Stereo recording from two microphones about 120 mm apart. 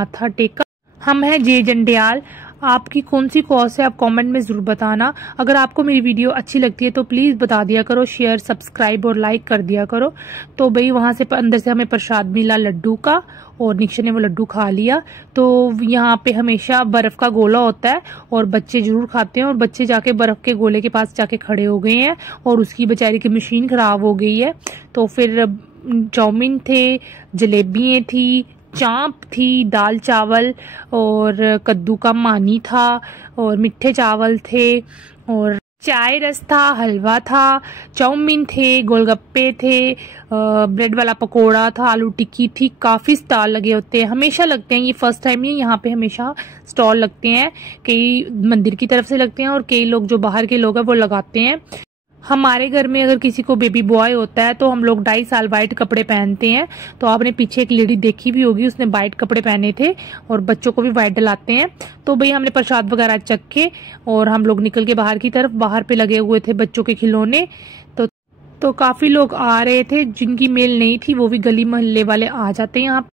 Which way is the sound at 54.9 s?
25° right (ahead or behind).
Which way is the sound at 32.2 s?
35° right (ahead or behind).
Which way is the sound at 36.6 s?
30° right (ahead or behind).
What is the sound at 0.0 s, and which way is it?
A woman's voice, 30° right (ahead or behind).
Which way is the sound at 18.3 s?
25° right (ahead or behind).